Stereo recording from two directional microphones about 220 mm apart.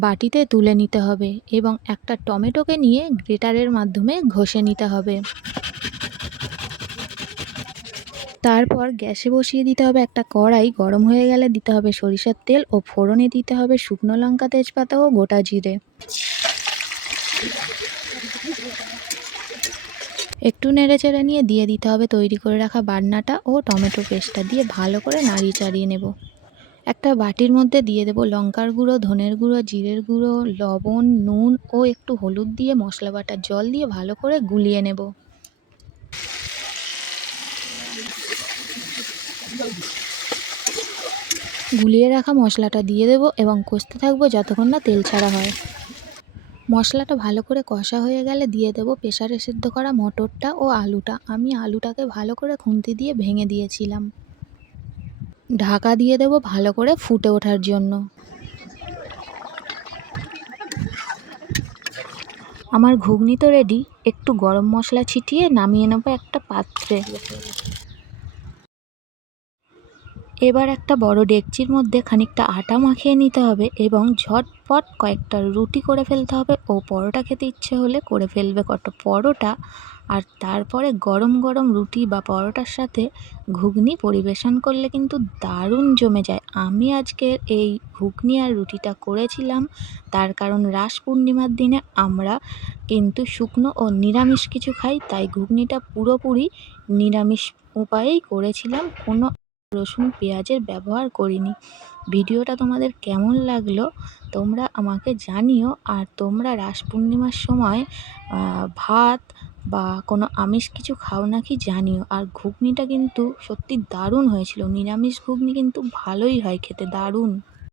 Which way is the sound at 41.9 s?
45° right (ahead or behind).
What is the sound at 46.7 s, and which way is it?
Speech, 45° right (ahead or behind).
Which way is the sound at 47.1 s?
45° right (ahead or behind).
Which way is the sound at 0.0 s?
45° right (ahead or behind).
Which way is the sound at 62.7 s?
40° right (ahead or behind).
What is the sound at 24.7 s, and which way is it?
Speech, 45° right (ahead or behind).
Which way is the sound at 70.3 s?
35° right (ahead or behind).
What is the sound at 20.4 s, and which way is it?
Speech, 45° right (ahead or behind).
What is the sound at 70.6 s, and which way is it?
Speech, 35° right (ahead or behind).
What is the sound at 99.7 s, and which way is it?
Speech, 30° right (ahead or behind).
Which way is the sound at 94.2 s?
30° right (ahead or behind).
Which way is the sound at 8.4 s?
50° right (ahead or behind).